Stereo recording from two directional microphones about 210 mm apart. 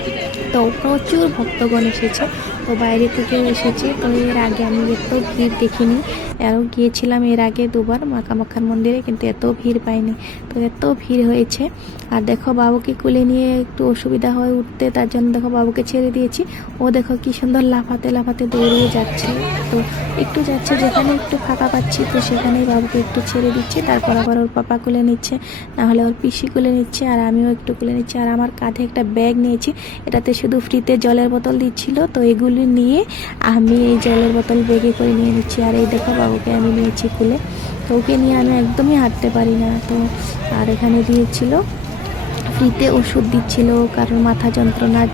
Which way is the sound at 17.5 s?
40° left (ahead or behind).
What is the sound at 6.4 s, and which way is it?
Speech, 40° left (ahead or behind).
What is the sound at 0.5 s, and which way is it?
Speech, 35° left (ahead or behind).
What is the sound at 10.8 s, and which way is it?
Speech, 40° left (ahead or behind).